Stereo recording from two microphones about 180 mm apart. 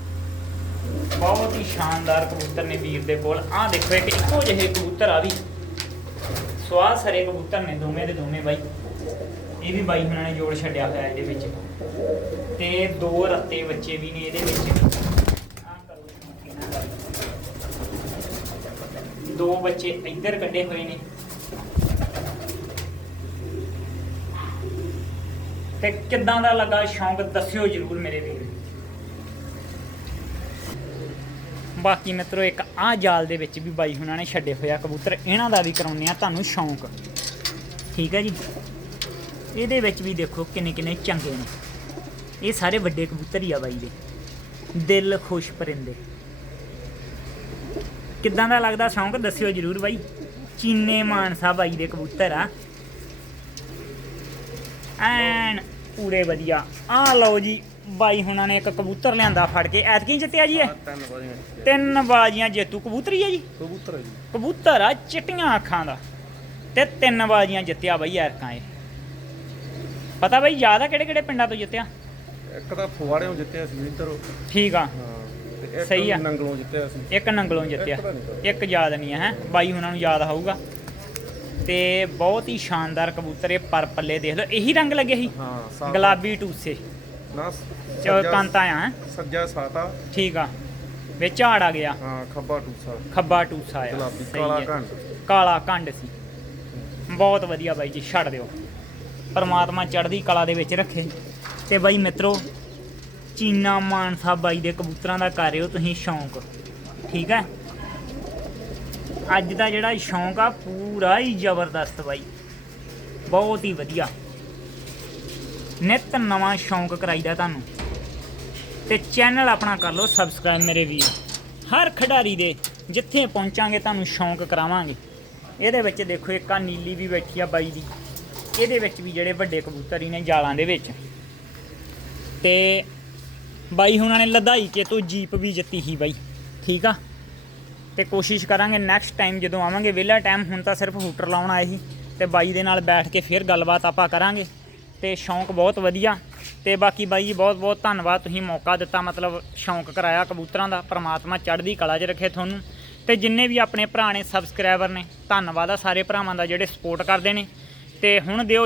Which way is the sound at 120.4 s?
30° left (ahead or behind).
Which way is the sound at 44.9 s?
10° left (ahead or behind).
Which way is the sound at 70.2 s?
5° left (ahead or behind).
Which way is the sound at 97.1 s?
5° left (ahead or behind).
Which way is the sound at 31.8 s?
5° left (ahead or behind).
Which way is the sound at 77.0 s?
5° left (ahead or behind).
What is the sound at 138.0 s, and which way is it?
Speech, 20° left (ahead or behind).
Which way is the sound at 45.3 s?
10° left (ahead or behind).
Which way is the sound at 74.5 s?
10° left (ahead or behind).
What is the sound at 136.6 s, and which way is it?
Speech, 25° left (ahead or behind).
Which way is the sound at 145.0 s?
Centre (ahead or behind).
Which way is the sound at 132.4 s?
30° left (ahead or behind).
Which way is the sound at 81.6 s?
Centre (ahead or behind).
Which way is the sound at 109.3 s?
5° right (ahead or behind).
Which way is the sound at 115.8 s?
10° left (ahead or behind).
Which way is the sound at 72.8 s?
5° right (ahead or behind).